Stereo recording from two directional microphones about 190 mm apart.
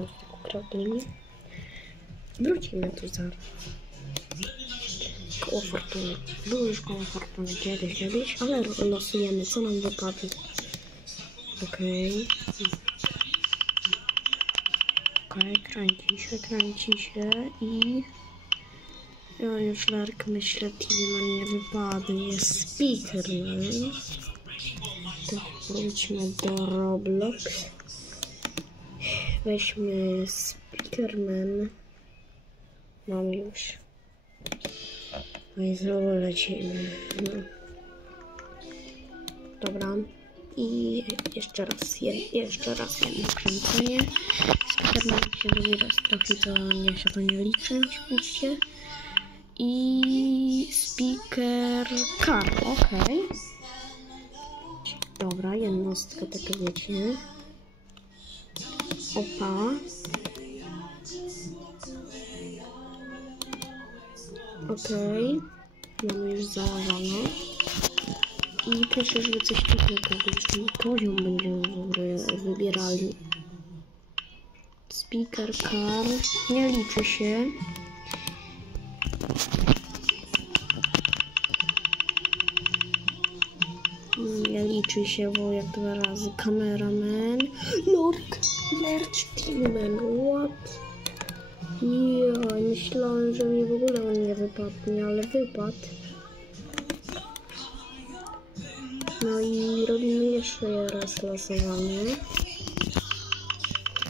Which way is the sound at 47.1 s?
5° right (ahead or behind).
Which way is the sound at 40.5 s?
15° right (ahead or behind).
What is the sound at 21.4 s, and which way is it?
A woman's voice, 5° right (ahead or behind).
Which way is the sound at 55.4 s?
20° right (ahead or behind).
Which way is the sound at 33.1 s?
5° right (ahead or behind).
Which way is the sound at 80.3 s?
Centre (ahead or behind).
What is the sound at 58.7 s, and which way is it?
Music, 15° right (ahead or behind).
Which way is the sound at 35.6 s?
15° right (ahead or behind).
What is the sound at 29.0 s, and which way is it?
Speech, 15° right (ahead or behind).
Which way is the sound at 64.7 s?
15° right (ahead or behind).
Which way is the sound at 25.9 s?
20° right (ahead or behind).